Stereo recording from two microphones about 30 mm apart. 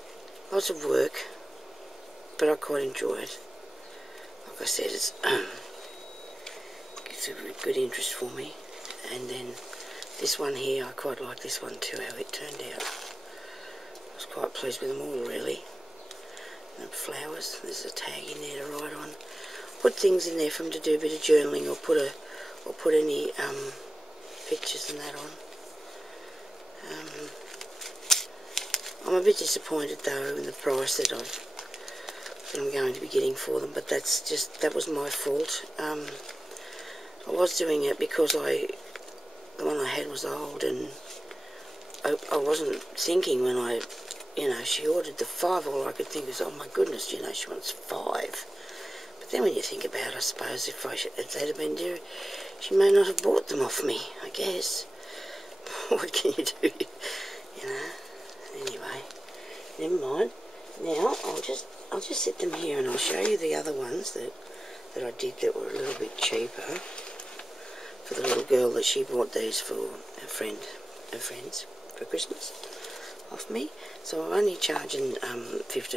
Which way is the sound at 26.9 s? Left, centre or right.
Centre.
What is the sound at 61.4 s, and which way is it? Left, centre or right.
Speech, left.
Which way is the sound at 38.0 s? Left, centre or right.
Centre.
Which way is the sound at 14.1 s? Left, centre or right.
Centre.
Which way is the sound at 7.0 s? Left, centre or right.
Centre.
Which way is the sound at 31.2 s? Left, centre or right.
Centre.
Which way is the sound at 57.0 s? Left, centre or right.
Centre.